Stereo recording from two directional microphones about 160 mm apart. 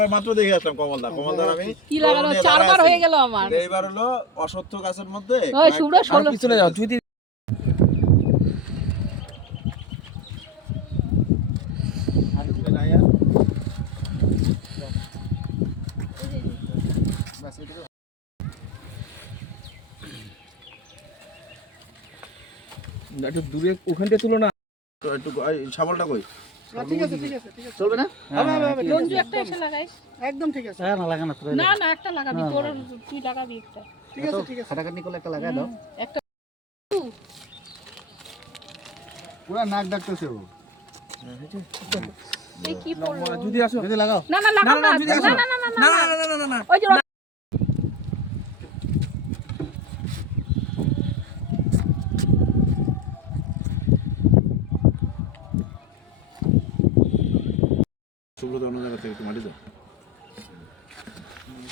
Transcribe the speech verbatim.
মাত্র দেখে আসলাম কমলদা কমলদার আমি কি লাগালো চারবার হয়ে গেল আমার এইবার হলো অসত্য গাছের মধ্যে ওই শুভ্র ষোলো পিছনে যাও জুতি একটু দূরে ওখানটা তুলো না তো একটু শাবলটা কই ঠিক আছে ঠিক আছে ঠিক আছে চলবে না হবে হবে রঞ্জু একটা এসে লাগাইস একদম ঠিক আছে হ্যাঁ না লাগানো না না একটা লাগাবি তোর তুই লাগাবি একটা ঠিক আছে ঠিক আছে খাটাখাটনি করে একটা লাগায় দাও একটা পুরো নাক ডাকতেছে ও এই কি পড়লো যদি আসো যদি লাগাও না না লাগাও না না না না না না না না ওই যে শুভ্র অন্য জায়গা থেকে একটু মাটি দাও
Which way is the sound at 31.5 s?
35° left (ahead or behind).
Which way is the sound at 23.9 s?
90° left.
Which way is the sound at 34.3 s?
20° right (ahead or behind).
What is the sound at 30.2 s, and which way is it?
Speech, centre (ahead or behind).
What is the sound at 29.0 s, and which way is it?
A woman's voice, 25° left (ahead or behind).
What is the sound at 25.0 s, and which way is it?
Speech, 50° left (ahead or behind).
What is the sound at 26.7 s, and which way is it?
Speech, 5° right (ahead or behind).